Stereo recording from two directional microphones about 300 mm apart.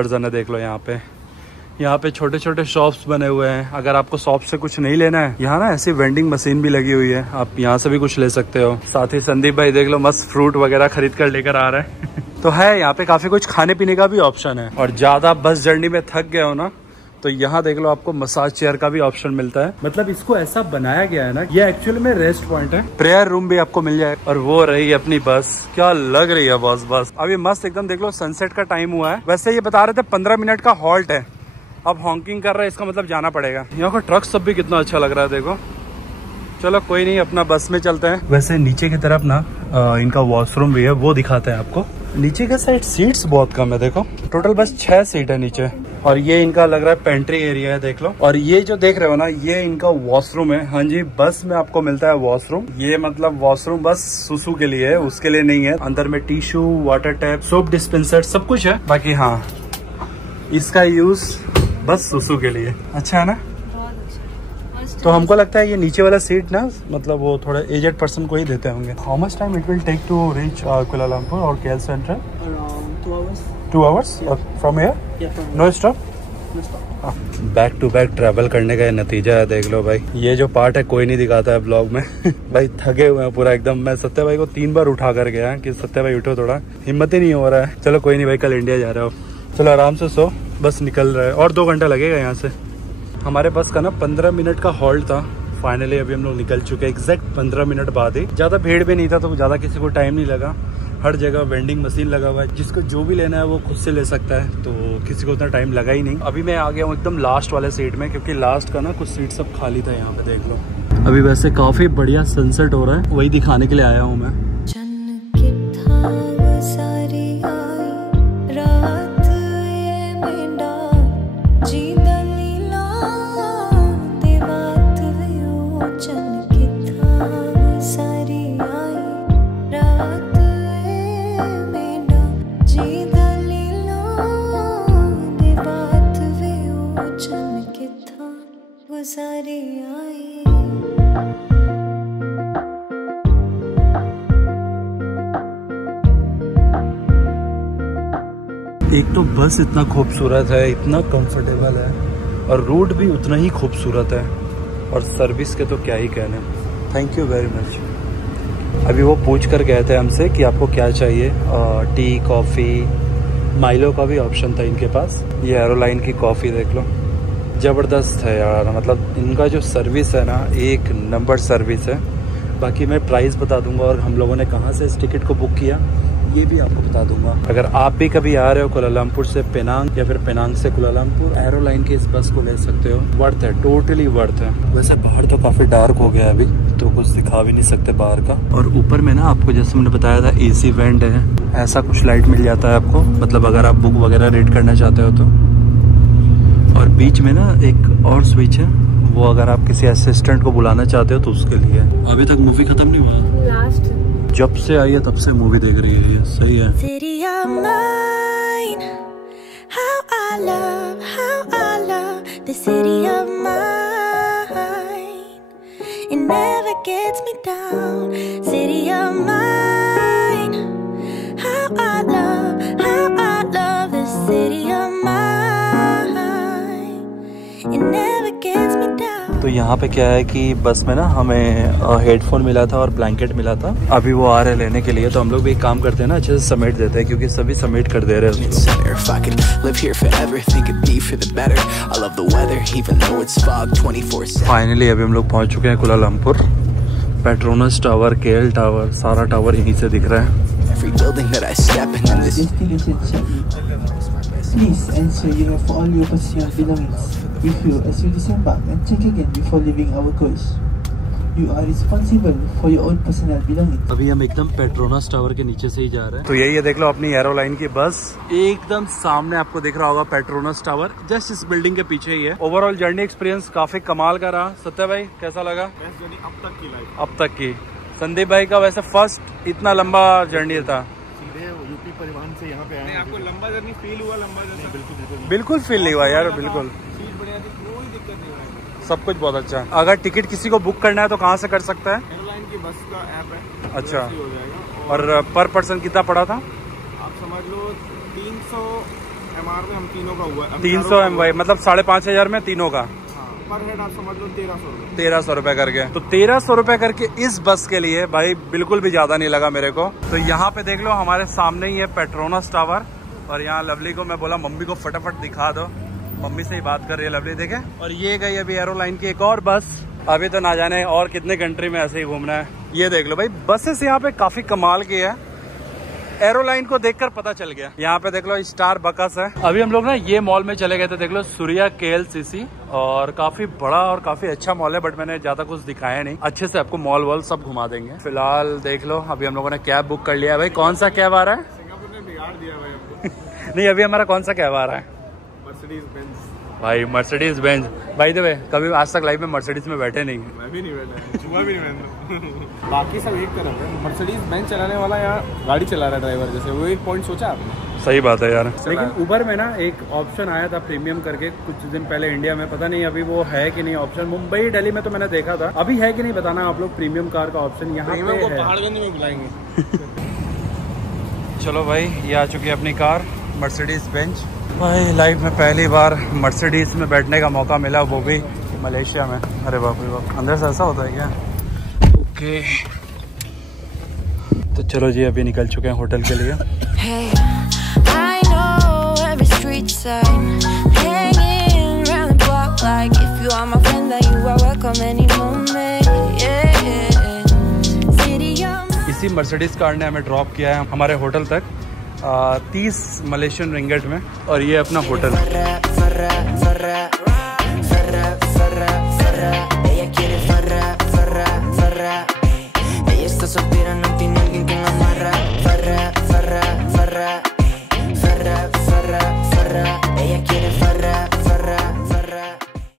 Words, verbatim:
Version है, देख लो यहाँ पे यहाँ पे छोटे छोटे शॉप्स बने हुए हैं। अगर आपको शॉप से कुछ नहीं लेना है, यहाँ ना ऐसी वेंडिंग मशीन भी लगी हुई है, आप यहाँ से भी कुछ ले सकते हो। साथ ही संदीप भाई देख लो मस्त फ्रूट वगैरह खरीद कर लेकर आ रहे हैं। तो है यहाँ पे काफी कुछ खाने पीने का भी ऑप्शन है। और ज्यादा बस जर्नी में थक गए हो ना, तो यहाँ देख लो आपको मसाज चेयर का भी ऑप्शन मिलता है। मतलब इसको ऐसा बनाया गया है ना, ये एक्चुअली में रेस्ट पॉइंट है। प्रेयर रूम भी आपको मिल जाए। और वो रही अपनी बस, क्या लग रही है बस बस अभी मस्त एकदम। देख लो सनसेट का टाइम हुआ है। वैसे ये बता रहे थे पंद्रह मिनट का हॉल्ट है, अब हॉन्किंग कर रहा है, इसका मतलब जाना पड़ेगा। यहाँ का ट्रक सब भी कितना अच्छा लग रहा है, देखो। चलो कोई नहीं, अपना बस में चलते हैं। वैसे नीचे की तरफ ना आ, इनका वॉशरूम भी है, वो दिखाते हैं आपको। नीचे के साइड सीट्स बहुत कम है, देखो टोटल बस छह सीट है नीचे। और ये इनका लग रहा है पेंट्री एरिया है, देख लो। और ये जो देख रहे हो ना, ये इनका वॉशरूम है। हाँ जी, बस में आपको मिलता है वॉशरूम। ये मतलब वॉशरूम बस सुसु के लिए है, उसके लिए नहीं है। अंदर में tissue, water tap, soap dispenser सब कुछ है। बाकी हाँ, इसका यूज बस सुसु के लिए। अच्छा है ना? तो हमको लगता है ये नीचे वाला सीट ना, मतलब वो थोड़ा एजेड पर्सन को ही देते होंगे। How much time it will take to reach Kuala Lumpur और के L central? Around two hours. Two hours from here? No stop? Back to back travel करने का नतीजा है, देख लो भाई। ये जो पार्ट है कोई नहीं दिखाता है ब्लॉग में। भाई थके हुए हैं पूरा एकदम। मैं सत्या भाई को तीन बार उठा कर गया कि सत्या भाई उठो, थोड़ा हिम्मत ही नहीं हो रहा है। चलो कोई नहीं भाई, कल इंडिया जा रहे हो, चलो आराम से सो, बस निकल रहा है। और दो घंटा लगेगा यहाँ से। हमारे बस का ना पंद्रह मिनट का हॉल्ट था। फाइनली अभी हम लोग निकल चुके हैं एग्जैक्ट पंद्रह मिनट बाद ही। ज़्यादा भीड़ भी नहीं था, तो ज़्यादा किसी को टाइम नहीं लगा। हर जगह वेंडिंग मशीन लगा हुआ है, जिसको जो भी लेना है वो खुद से ले सकता है, तो किसी को उतना टाइम लगा ही नहीं। अभी मैं आ गया हूँ एकदम लास्ट वाले सीट में, क्योंकि लास्ट का ना कुछ सीट सब खाली था। यहाँ पे देख लो। अभी वैसे काफ़ी बढ़िया सनसेट हो रहा है, वही दिखाने के लिए आया हूँ मैं। एक तो बस इतना खूबसूरत है, इतना कंफर्टेबल है, और रूट भी उतना ही खूबसूरत है, और सर्विस के तो क्या ही कहने। Thank you very much. अभी वो पूछ कर गए थे हमसे कि आपको क्या चाहिए, टी, कॉफ़ी, माइलो का भी ऑप्शन था इनके पास। ये एरोलाइन की कॉफ़ी देख लो, ज़बरदस्त है यार। मतलब इनका जो सर्विस है ना, एक नंबर सर्विस है। बाकी मैं प्राइस बता दूंगा, और हम लोगों ने कहाँ से इस टिकट को बुक किया ये भी आपको बता दूंगा। अगर आप भी कभी आ रहे हो कुआलालंपुर से पेनांग, या फिर पेनांग से कुआलालंपुर, एरोलाइन की इस बस को ले सकते हो। वर्थ है, टोटली वर्थ है। वैसे बाहर तो काफ़ी डार्क हो गया अभी, तो कुछ दिखा भी नहीं सकते बाहर का। और ऊपर में ना आपको जैसे मैंने बताया था एसी वेंट है, ऐसा कुछ लाइट मिल जाता है आपको, मतलब अगर आप बुक वगैरह रीड करना चाहते हो तो। और बीच में ना एक और स्विच है, वो अगर आप किसी असिस्टेंट को बुलाना चाहते हो तो उसके लिए। अभी तक मूवी खत्म नहीं हुआ, लास्ट जब से आई है तब से मूवी देख रही है ये। सही है। It never gets me down. City of mine. How I love, how I love this city of mine. It never gets me down. तो यहाँ पे क्या है कि बस में ना हमें हेडफोन मिला था और ब्लैंकेट मिला था। अभी वो आ रहे हैं लेने के लिए, तो हम लोग भी एक काम करते हैं ना, अच्छे से समेट देते हैं क्योंकि सभी समेट कर दे रहे हैं। फाइनली अभी हम लोग पहुँच चुके हैं कुलालमपुर। पेट्रोनस टावर, केएल टावर, सारा टावर यहीं से दिख रहा है। Please ensure you have all your personal belongings with you as you disembark and check again before leaving our coach. You are responsible for your own personal belongings. अभी हम एकदम Petronas tower के नीचे से ही जा रहे हैं। तो यही है, देख लो अपनी एरोलाइन की बस एकदम सामने आपको दिख रहा होगा पेट्रोनस टावर, जस्ट इस बिल्डिंग के पीछे ही है। ओवरऑल जर्नी एक्सपीरियंस काफी कमाल का रहा। सत्य भाई कैसा लगा? बेस्ट जर्नी अब तक की लाइफ अब तक की। संदीप भाई का वैसे फर्स्ट इतना लंबा जर्नी था, यूपी परिवहन से यहाँ पे आए। आपको लंबा जर्नी फील हुआ? लंबा जर्नी बिल्कुल बिल्कुल बिल्कुल फील नहीं हुआ यार, बिल्कुल सीट बढ़िया थी, कोई दिक्कत नहीं हुआ, सब कुछ बहुत अच्छा है। अगर टिकट किसी को बुक करना है तो कहाँ से कर सकता है? एयरलाइन की बस का ऐप है। अच्छा, हो जाएगा। और पर पर्सन कितना पड़ा था? आप समझ लो तीन सौ एम आर में हम तीनों का हुआ। तीन सौ एम वाई मतलब साढ़े पाँच हजार में तीनों का पर हेड आप समझ लो तेरह सौ रुपए तेरह सौ रुपए करके। तो तेरह सौ रुपए करके इस बस के लिए भाई बिल्कुल भी ज्यादा नहीं लगा मेरे को। तो यहाँ पे देख लो हमारे सामने ही है पेट्रोनस टावर, और यहाँ लवली को मैं बोला मम्मी को फटाफट दिखा दो, मम्मी से ही बात कर रही है लवली, देखे। और ये गई अभी एरोलाइन की एक और बस। अभी तो ना जाने और कितने कंट्री में ऐसे ही घूमना है। ये देख लो भाई बसेस यहाँ पे काफी कमाल की है, एरोलाइन को देखकर पता चल गया। यहाँ पे देख लो स्टार बकस है। अभी हम लोग ना ये मॉल में चले गए थे, देख लो सूर्या केएलसीसी, और काफी बड़ा और काफी अच्छा मॉल है, बट मैंने ज्यादा कुछ दिखाया नहीं। अच्छे से आपको मॉल वॉल सब घुमा देंगे। फिलहाल देख लो अभी हम लोगों ने कैब बुक कर लिया है। भाई कौन सा कैब आ रहा है? सिंगापुर ने बिगाड़ दिया भाई हमको। नहीं अभी हमारा कौन सा कैब आ रहा है? मर्सिडीज बेंज भाई, मर्सिडीज बेंज। भाई दे कभी आज तक लाइफ में मर्सिडीज में बैठे नहीं। मैं भी नहीं बैठा, चुहा भी नहीं बैठा। बाकी सब एक तरफ है, मर्सिडीज बेंज चलाने वाला यहाँ गाड़ी चला रहा है ड्राइवर जैसे, वो एक पॉइंट सोचा आपने? सही बात है यार। लेकिन उबर में ना एक ऑप्शन आया था प्रीमियम करके कुछ दिन पहले इंडिया में, पता नहीं अभी वो है कि नहीं ऑप्शन। मुंबई दिल्ली में तो मैंने देखा था, अभी है कि नहीं बताना आप लोग। प्रीमियम कार का ऑप्शन यहाँ पे है। पहाड़गंज में बुलाएंगे। चलो भाई ये आ चुकी है अपनी कार मर्सिडीज बेंज। भाई लाइफ में पहली बार मर्सिडीज में बैठने का मौका मिला, वो भी मलेशिया में। अरे बाप रे बाप, अंदर से ऐसा होता है क्या? ओके तो चलो जी अभी निकल चुके हैं होटल के लिए। hey, I know every street sign, hanging around the block like if you are my friend then you are welcome any moment, yeah. City of इसी मर्सिडीज कार ने हमें ड्रॉप किया है हमारे होटल तक तीस मलेशियन रिंगेट में, और ये अपना होटल।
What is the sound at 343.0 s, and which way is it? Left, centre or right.
A man's voice, centre.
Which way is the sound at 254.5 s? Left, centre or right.
Centre.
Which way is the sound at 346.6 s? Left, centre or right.
Centre.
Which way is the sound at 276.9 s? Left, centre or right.
Centre.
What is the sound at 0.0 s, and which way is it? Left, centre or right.
Speech, centre.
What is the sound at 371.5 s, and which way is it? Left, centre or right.
Speech, centre.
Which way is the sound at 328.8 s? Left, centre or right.
Centre.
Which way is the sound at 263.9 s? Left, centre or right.
Centre.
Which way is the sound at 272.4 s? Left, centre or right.
Centre.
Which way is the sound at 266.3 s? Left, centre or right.
Centre.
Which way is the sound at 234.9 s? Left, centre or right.
Centre.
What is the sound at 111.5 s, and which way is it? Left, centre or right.
Speech, centre.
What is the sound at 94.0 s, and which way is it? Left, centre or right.
A man's voice, centre.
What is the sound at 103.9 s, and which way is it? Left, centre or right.
A man's voice, centre.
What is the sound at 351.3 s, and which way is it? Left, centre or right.
A man's voice, left.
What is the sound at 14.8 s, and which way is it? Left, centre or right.
Speech, centre.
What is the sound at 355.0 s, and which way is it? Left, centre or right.
Speech, centre.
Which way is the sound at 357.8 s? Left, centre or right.
Centre.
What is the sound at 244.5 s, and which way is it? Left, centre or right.
Speech, centre.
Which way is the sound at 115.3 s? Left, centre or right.
Centre.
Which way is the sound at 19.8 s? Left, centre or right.
Centre.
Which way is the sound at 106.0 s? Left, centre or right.
Centre.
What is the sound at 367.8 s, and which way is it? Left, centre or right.
Speech, centre.